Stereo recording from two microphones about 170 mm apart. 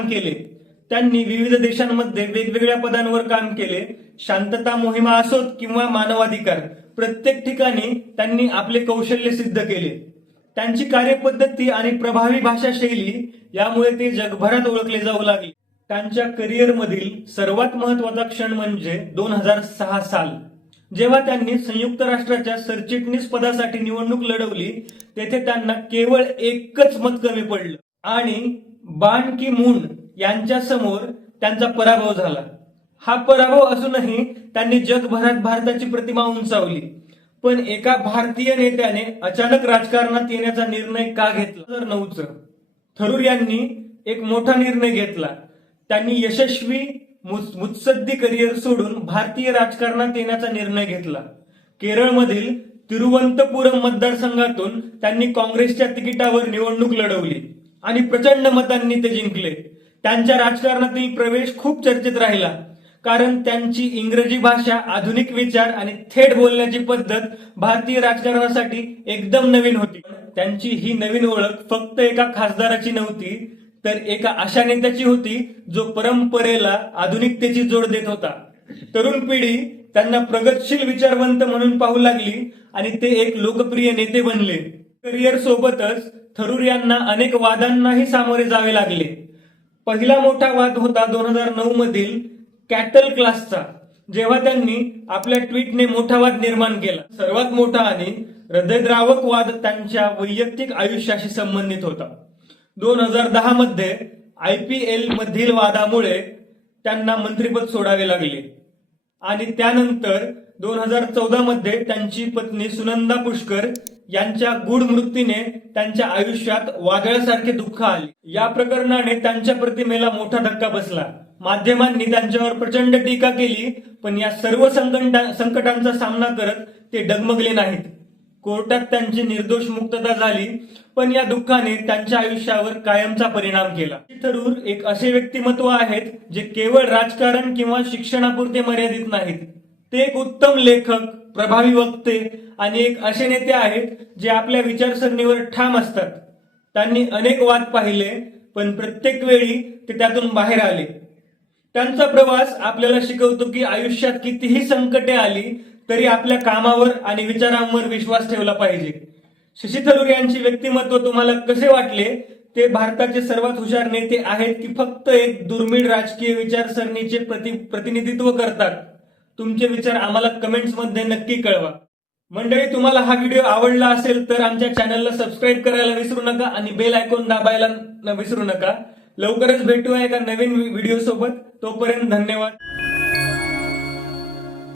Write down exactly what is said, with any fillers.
केले. त्यांनी विविध देशांमध्ये वेगवेगळ्या पदांवर काम केले. शांतता मोहिमा असोत किंवा मानवाधिकार, प्रत्येक ठिकाणी त्यांनी आपले कौशल्य सिद्ध केले. त्यांची कार्यपद्धती आणि प्रभावी भाषा शैली यामुळे ते जगभरात ओळखले जाऊ लागले. त्यांच्या करिअरमधील सर्वात महत्वाचा क्षण म्हणजे दोन हजार सहा साल, जेव्हा त्यांनी संयुक्त राष्ट्राच्या सरचिटणीस पदासाठी निवडणूक लढवली. तेथे त्यांना केवळ एकच मत कमी पडलं आणि बान की मून यांच्या समोर त्यांचा पराभव झाला. हा पराभव असूनही त्यांनी जगभरात भारताची प्रतिमा उंचावली. पण एका भारतीय नेत्याने अचानक राजकारणात येण्याचा निर्णय का घेतला? दोन हजार नऊच थरूर यांनी एक मोठा निर्णय घेतला. त्यांनी यशस्वी मुत्सद्दी करिअर सोडून भारतीय राजकारणात येण्याचा निर्णय घेतला. केरळमधील तिरुवनंतपुरम मतदारसंघातून त्यांनी काँग्रेसच्या तिकिटावर निवडणूक लढवली आणि प्रचंड मतांनी ते जिंकले. त्यांच्या राजकारणातील प्रवेश खूप चर्चेत राहिला, कारण त्यांची इंग्रजी भाषा, आधुनिक विचार आणि थेट बोलण्याची पद्धत भारतीय राजकारणासाठी एकदम नवीन होती. त्यांची ही नवीन ओळख फक्त एका खासदाराची नव्हती, तर एका अशा नेत्याची होती जो परंपरेला आधुनिकतेची जोड देत होता. तरुण पिढी त्यांना प्रगतशील विचारवंत म्हणून पाहू लागली आणि ते एक लोकप्रिय नेते बनले. करिअर सोबतच थरूर यांना अनेक वादांनाही सामोरे जावे लागले. पहिला मोठा वाद होता दोन हजार नऊ मधील कॅटल क्लासचा, जेव्हा त्यांनी आपल्या ट्विटने मोठा वाद निर्माण केला. सर्वात मोठा आणि हृदयद्रावक वाद त्यांच्या वैयक्तिक आयुष्याशी संबंधित होता. दोन हजार दहा मध्ये आय पी एल मधील वादामुळे त्यांना मंत्रिपद सोडावे लागले आणि त्यानंतर दोन हजार चौदा मध्ये त्यांची पत्नी सुनंदा पुष्कर यांच्या गूढ मृत्यूने त्यांच्या आयुष्यात वादळासारखे दुःख आले. या प्रकरणाने त्यांच्या प्रतिमेला मोठा धक्का बसला. माध्यमांनी त्यांच्यावर प्रचंड टीका केली, पण या सर्व संकटांचा सामना करत ते डगमगले नाहीत. कोर्टात त्यांची निर्दोष मुक्तता झाली, पण या दुःखाने त्यांच्या आयुष्यावर कायमचा परिणाम केला. थरूर एक असे व्यक्तिमत्व आहेत जे केवळ राजकारण किंवा शिक्षणापुरते मर्यादित नाहीत. ते एक उत्तम लेखक, प्रभावी वक्ते आणि एक असे नेते आहेत जे आपल्या विचारसरणीवर ठाम असतात. त्यांनी अनेक वाद पाहिले, पण प्रत्येक वेळी ते त्यातून बाहेर आले. त्यांचा प्रवास आपल्याला शिकवतो की आयुष्यात कितीही संकटे आली तरी आपल्या कामावर आणि विचारांवर विश्वास ठेवला पाहिजे. शशी थरूर यांचे व्यक्तिमत्व तुम्हाला कसे वाटले? ते भारताचे सर्वात हुशार नेते आहेत की फक्त एक दुर्मिळ राजकीय विचारसरणीचे प्रति प्रतिनिधित्व करतात? तुमचे विचार आम्हाला कमेंट्स मध्ये नक्की कळवा. मंडळी, तुम्हाला हा व्हिडिओ आवडला असेल तर आमच्या चॅनलला सबस्क्राईब करायला विसरू नका आणि बेल आयकॉन दाबायला विसरू नका. लवकरच भेटूया एका नवीन व्हिडिओ सोबत. तोपर्यंत धन्यवाद.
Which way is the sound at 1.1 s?
30° right (ahead or behind).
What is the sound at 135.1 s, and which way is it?
A man's voice, 30° right (ahead or behind).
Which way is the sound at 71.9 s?
30° right (ahead or behind).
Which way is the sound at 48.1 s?
10° left (ahead or behind).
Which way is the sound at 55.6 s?
10° left (ahead or behind).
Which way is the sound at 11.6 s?
10° left (ahead or behind).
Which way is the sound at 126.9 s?
30° right (ahead or behind).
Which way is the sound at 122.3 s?
5° left (ahead or behind).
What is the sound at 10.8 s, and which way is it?
A man's voice, 25° right (ahead or behind).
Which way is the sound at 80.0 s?
10° left (ahead or behind).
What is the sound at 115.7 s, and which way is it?
Speech, 30° right (ahead or behind).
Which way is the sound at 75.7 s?
30° right (ahead or behind).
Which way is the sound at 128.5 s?
30° right (ahead or behind).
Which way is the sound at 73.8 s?
30° right (ahead or behind).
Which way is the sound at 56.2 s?
30° right (ahead or behind).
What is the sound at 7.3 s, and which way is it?
A man's voice, 25° right (ahead or behind).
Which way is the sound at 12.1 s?
30° right (ahead or behind).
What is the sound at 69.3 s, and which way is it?
A man's voice, 30° right (ahead or behind).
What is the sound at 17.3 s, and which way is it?
A man's voice, 25° right (ahead or behind).